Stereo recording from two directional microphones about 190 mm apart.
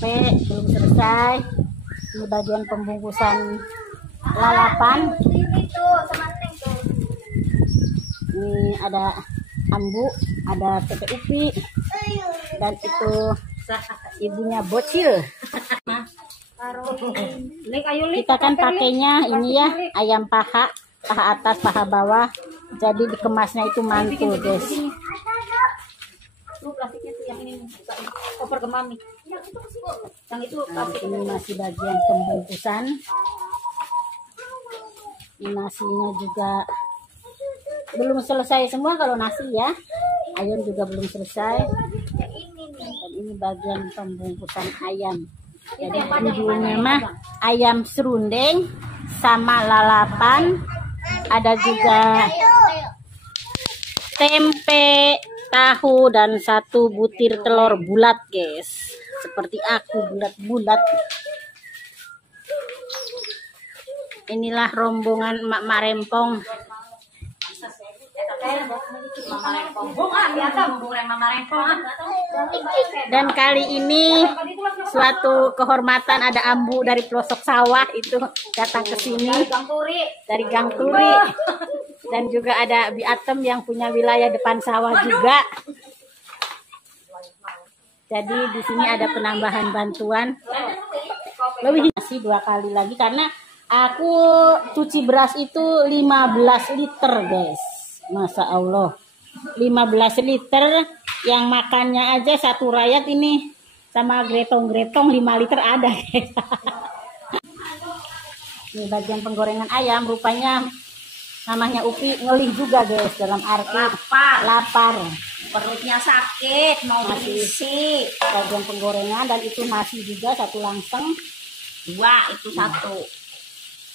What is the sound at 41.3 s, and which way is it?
A woman's voice, 10° left (ahead or behind).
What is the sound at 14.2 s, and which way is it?
Speech, 15° right (ahead or behind).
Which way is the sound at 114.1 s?
Centre (ahead or behind).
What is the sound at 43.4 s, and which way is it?
A woman's voice, 5° left (ahead or behind).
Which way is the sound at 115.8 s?
40° right (ahead or behind).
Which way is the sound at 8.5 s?
15° right (ahead or behind).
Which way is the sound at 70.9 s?
15° left (ahead or behind).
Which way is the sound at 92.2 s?
30° right (ahead or behind).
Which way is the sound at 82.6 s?
Centre (ahead or behind).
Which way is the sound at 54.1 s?
Centre (ahead or behind).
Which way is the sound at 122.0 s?
40° right (ahead or behind).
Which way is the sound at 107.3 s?
30° right (ahead or behind).